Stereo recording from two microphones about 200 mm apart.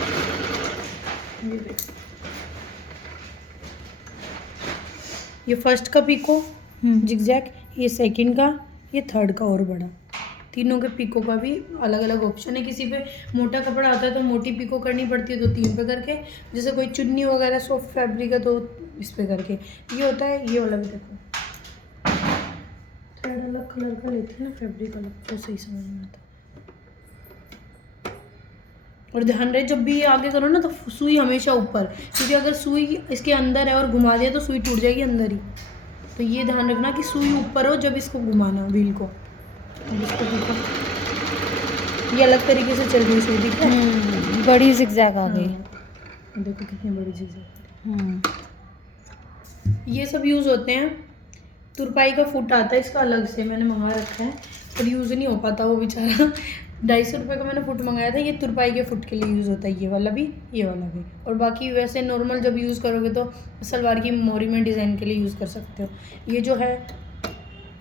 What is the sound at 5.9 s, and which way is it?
A woman's voice, 40° left (ahead or behind).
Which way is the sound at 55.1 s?
45° left (ahead or behind).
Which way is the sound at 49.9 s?
40° left (ahead or behind).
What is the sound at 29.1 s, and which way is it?
A woman's voice, 40° left (ahead or behind).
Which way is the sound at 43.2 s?
35° left (ahead or behind).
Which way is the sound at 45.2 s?
30° left (ahead or behind).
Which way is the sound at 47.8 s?
35° left (ahead or behind).